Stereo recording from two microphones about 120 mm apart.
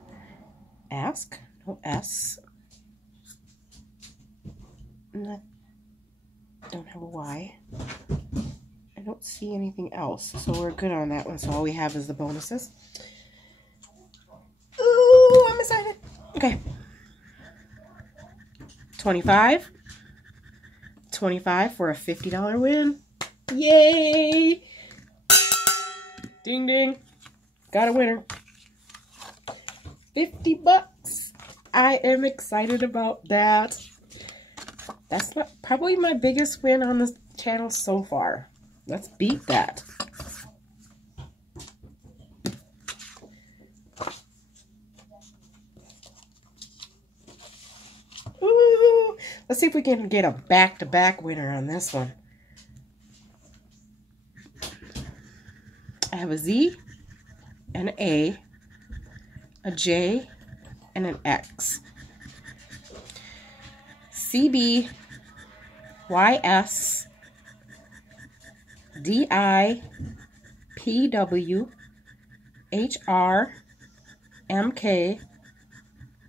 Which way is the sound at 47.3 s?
45° left (ahead or behind).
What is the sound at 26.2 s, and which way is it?
Speech, 35° left (ahead or behind).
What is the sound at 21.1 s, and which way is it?
Speech, 10° left (ahead or behind).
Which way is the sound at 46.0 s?
50° left (ahead or behind).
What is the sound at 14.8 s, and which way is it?
Humming, 40° left (ahead or behind).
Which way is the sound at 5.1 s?
15° left (ahead or behind).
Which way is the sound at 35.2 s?
30° left (ahead or behind).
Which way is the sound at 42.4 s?
25° left (ahead or behind).